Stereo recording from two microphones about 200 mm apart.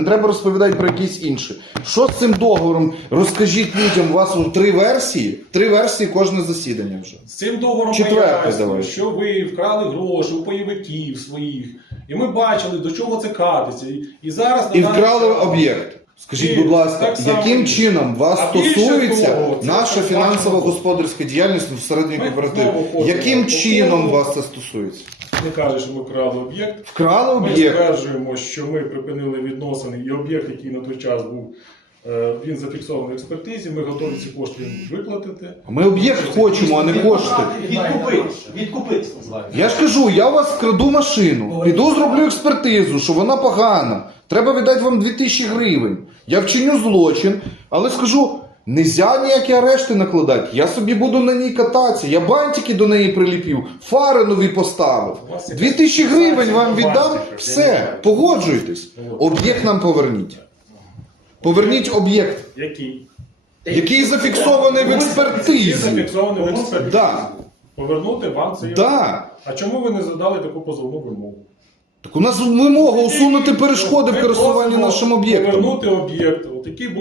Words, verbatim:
Не треба розповідати про якісь інші. Що з цим договором? Розкажіть людям, у вас три версії, три версії кожне засідання вже. З цим договором пояснюю, що ви вкрали гроші у пайовиків своїх, і ми бачили, до чого це катиться. І, зараз, і вкрали час... об'єкт. Скажіть, будь ласка, яким чином вас а стосується того, наша фінансово-господарська діяльність всередині кооперативу? Яким чином вас це стосується? Не каже, що ми вкрали об'єкт. Вкрали об'єкт. Ми стверджуємо, що ми припинили відносини, і об'єкт, який на той час був, він зафіксований в експертизі, ми готові ці кошти виплатити. Ми об'єкт хочемо, а не кошти. Відкупити. Відкупити. Я ж кажу, я у вас краду машину, піду зроблю експертизу, що вона погана. Треба віддати вам дві тисячі гривень. Я вчиню злочин, але скажу, нельзя ніякі арешти накладати. Я собі буду на ній кататися. Я бантики до неї приліпів, фари нові поставив. Дві тисячі гривень вам віддам, все, погоджуйтесь. Об'єкт нам поверніть. Поверніть об'єкт. Який? Який зафіксований в експертизі. Який зафіксований в експертизі. Да. Повернути вам це. Да. А чому ви не задали таку позовну вимогу? Так у нас вимога усунути перешкоди в користуванні нашим об'єктом. Повернути об'єкт.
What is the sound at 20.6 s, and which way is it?
A man's voice, 40° right (ahead or behind).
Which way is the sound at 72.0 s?
35° right (ahead or behind).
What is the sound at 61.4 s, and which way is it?
A man's voice, 35° right (ahead or behind).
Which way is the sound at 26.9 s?
35° right (ahead or behind).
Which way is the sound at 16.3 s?
30° right (ahead or behind).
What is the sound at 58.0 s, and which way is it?
A man's voice, 30° right (ahead or behind).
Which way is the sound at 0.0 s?
25° right (ahead or behind).